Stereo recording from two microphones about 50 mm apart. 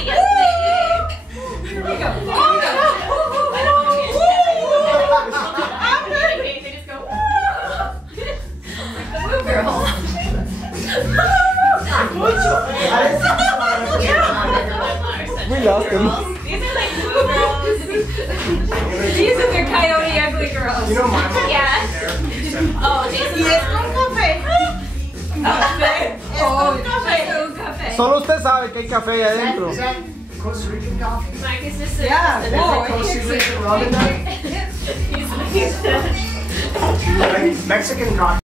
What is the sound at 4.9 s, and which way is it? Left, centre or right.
Chuckle, right.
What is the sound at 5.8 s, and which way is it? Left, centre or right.
Chuckle, centre.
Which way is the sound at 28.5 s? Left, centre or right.
Right.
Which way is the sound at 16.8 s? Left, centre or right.
Centre.